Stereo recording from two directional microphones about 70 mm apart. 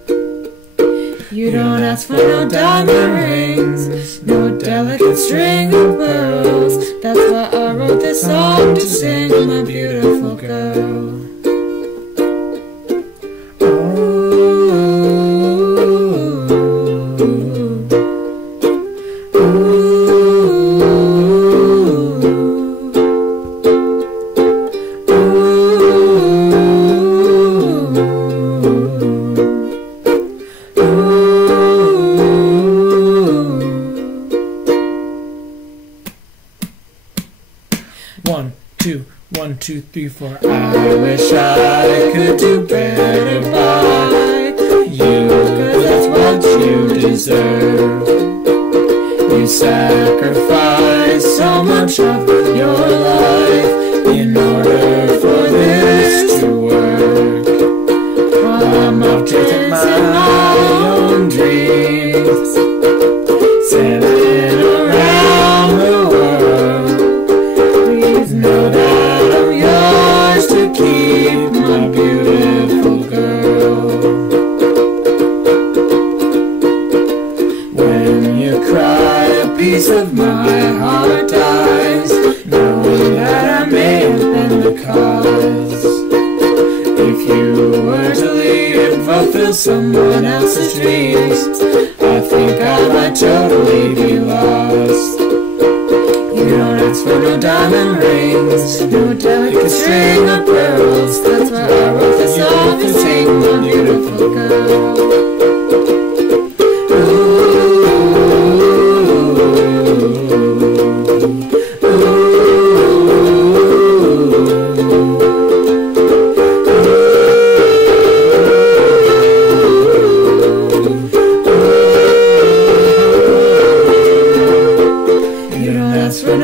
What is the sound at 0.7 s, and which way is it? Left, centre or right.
Music, right.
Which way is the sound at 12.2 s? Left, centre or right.
Right.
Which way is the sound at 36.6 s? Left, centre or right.
Right.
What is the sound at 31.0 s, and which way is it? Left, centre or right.
Music, right.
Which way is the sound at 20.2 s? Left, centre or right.
Right.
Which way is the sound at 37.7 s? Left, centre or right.
Right.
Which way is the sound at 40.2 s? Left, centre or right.
Right.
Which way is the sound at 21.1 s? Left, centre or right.
Right.